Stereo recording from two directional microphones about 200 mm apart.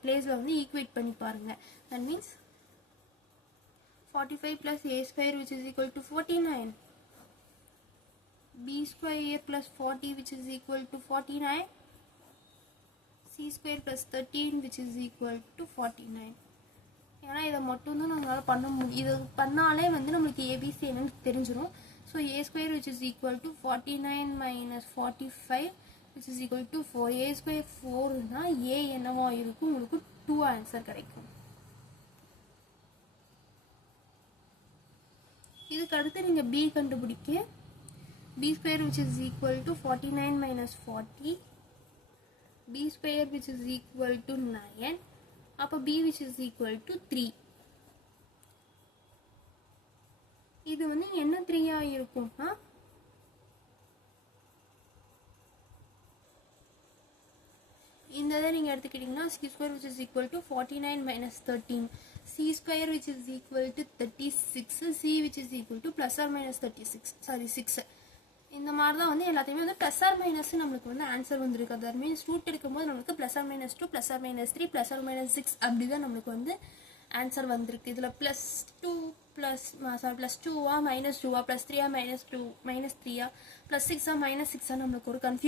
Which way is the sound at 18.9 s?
55° left (ahead or behind).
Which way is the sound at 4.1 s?
55° left (ahead or behind).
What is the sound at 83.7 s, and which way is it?
A woman's voice, 55° left (ahead or behind).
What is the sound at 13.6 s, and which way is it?
Speech, 60° left (ahead or behind).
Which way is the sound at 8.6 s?
55° left (ahead or behind).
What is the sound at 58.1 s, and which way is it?
A woman's voice, 55° left (ahead or behind).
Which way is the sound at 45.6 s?
50° left (ahead or behind).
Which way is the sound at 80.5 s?
55° left (ahead or behind).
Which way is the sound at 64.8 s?
55° left (ahead or behind).